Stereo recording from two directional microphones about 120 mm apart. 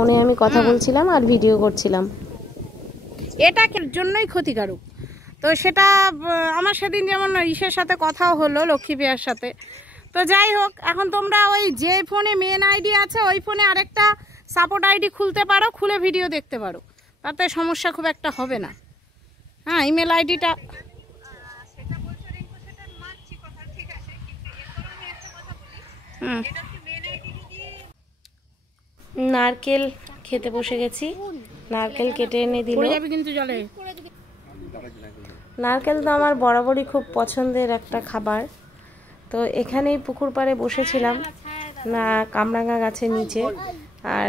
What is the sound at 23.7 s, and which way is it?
Vehicle, 30° right (ahead or behind).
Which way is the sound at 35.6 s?
20° left (ahead or behind).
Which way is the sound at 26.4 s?
55° right (ahead or behind).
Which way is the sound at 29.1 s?
5° left (ahead or behind).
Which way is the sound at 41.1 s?
65° left (ahead or behind).